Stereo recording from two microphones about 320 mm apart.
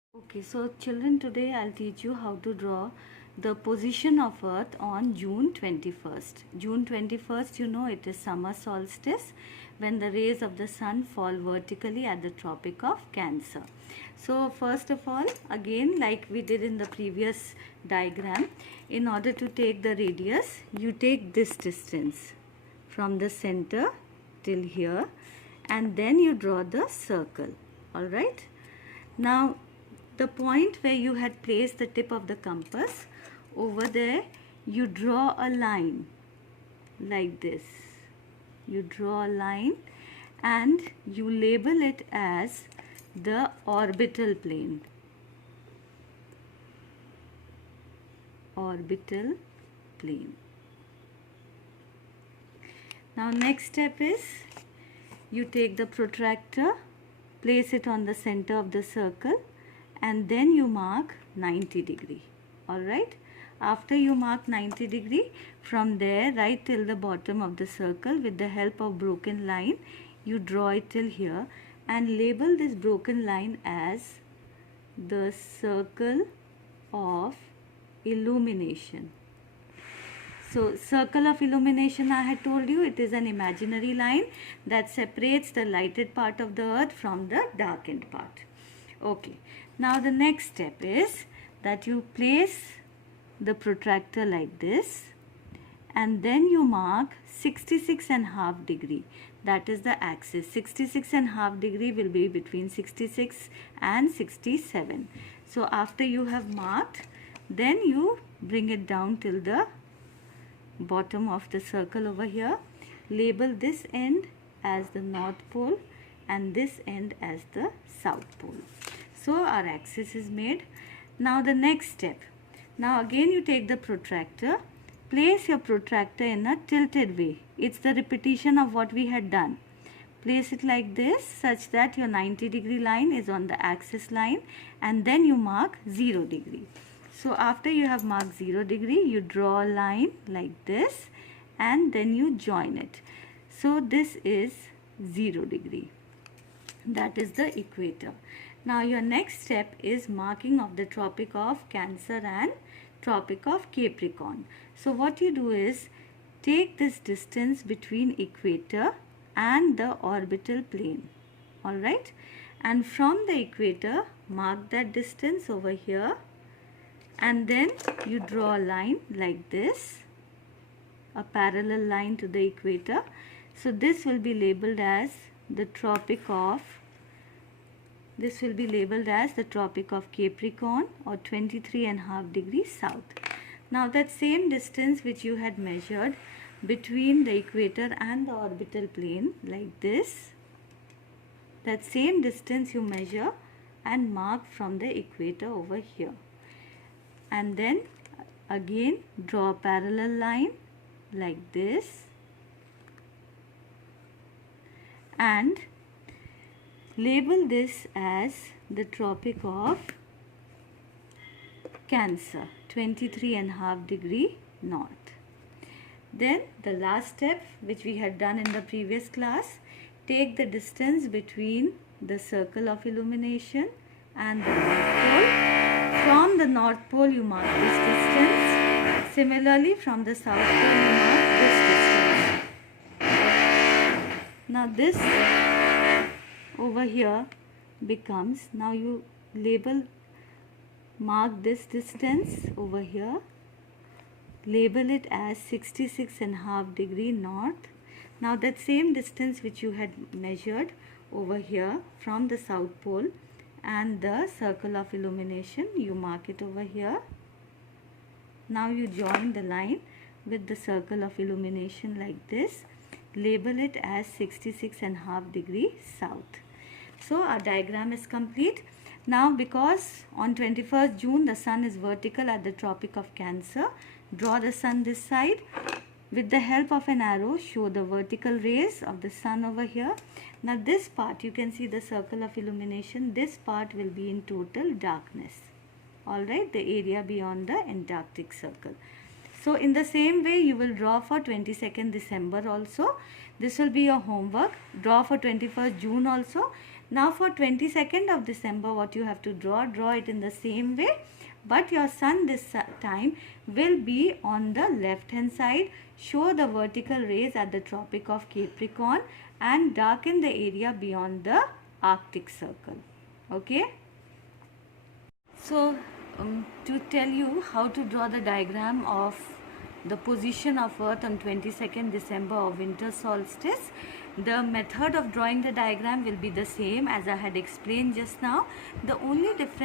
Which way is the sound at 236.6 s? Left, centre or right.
Left.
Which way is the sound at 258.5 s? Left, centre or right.
Left.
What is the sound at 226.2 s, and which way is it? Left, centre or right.
A woman's voice, left.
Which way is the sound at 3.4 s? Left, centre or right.
Left.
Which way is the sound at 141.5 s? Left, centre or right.
Left.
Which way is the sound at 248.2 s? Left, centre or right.
Left.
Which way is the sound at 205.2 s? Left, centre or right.
Left.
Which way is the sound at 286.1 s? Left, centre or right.
Left.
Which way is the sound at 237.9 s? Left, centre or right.
Left.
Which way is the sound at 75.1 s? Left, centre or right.
Left.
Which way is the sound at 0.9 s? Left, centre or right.
Left.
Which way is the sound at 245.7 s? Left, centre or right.
Left.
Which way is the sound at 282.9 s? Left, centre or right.
Left.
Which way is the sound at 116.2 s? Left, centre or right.
Left.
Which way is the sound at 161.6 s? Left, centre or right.
Left.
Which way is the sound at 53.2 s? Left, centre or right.
Left.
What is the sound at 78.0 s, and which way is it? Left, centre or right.
Speech, left.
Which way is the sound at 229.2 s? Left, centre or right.
Left.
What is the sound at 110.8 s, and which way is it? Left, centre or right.
A woman's voice, left.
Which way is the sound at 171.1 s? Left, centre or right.
Left.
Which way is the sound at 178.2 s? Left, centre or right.
Left.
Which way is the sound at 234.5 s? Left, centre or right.
Left.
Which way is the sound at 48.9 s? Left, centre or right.
Left.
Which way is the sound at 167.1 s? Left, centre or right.
Left.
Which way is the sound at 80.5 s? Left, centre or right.
Left.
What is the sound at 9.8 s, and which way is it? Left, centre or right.
A woman's voice, left.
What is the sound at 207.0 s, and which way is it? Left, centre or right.
A woman's voice, left.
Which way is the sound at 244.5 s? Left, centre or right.
Left.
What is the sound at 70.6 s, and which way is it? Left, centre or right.
Speech, left.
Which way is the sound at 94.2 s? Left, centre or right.
Left.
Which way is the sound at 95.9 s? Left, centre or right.
Left.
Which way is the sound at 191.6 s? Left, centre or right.
Left.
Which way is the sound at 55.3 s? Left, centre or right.
Left.